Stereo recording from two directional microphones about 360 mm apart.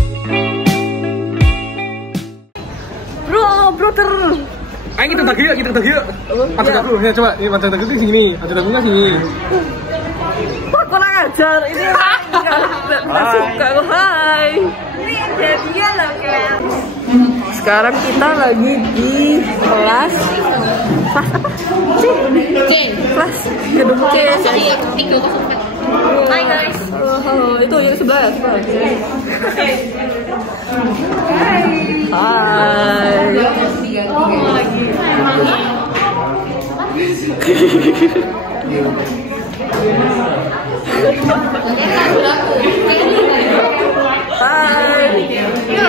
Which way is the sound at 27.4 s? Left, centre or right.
Centre.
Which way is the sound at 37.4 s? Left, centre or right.
Centre.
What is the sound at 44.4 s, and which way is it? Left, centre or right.
Speech, centre.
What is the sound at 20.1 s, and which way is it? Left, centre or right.
Speech, right.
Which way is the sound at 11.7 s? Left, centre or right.
Centre.